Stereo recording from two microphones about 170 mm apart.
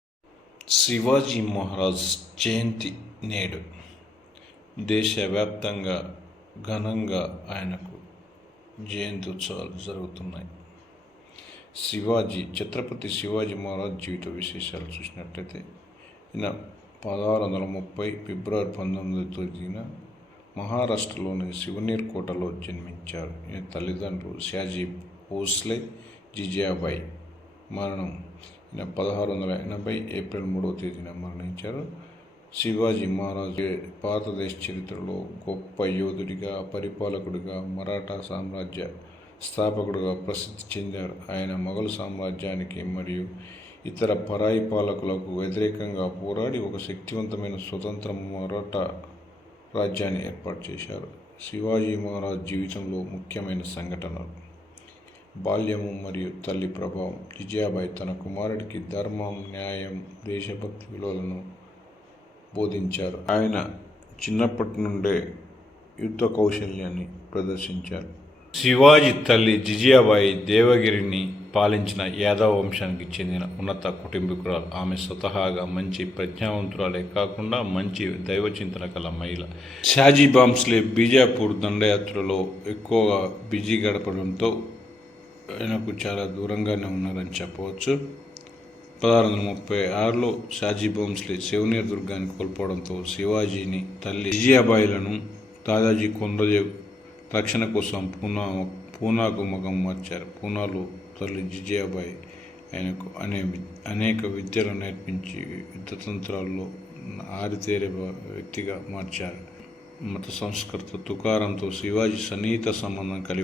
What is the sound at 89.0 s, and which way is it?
A man's voice, 5° left (ahead or behind).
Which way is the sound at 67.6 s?
5° left (ahead or behind).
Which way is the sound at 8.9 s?
5° left (ahead or behind).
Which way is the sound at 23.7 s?
5° left (ahead or behind).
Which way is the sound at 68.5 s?
Centre (ahead or behind).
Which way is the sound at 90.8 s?
5° left (ahead or behind).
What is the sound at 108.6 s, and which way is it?
A man's voice, 15° left (ahead or behind).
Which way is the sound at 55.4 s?
10° left (ahead or behind).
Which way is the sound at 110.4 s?
5° left (ahead or behind).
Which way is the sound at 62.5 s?
10° left (ahead or behind).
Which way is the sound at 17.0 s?
5° left (ahead or behind).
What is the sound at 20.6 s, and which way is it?
A man's voice, 10° left (ahead or behind).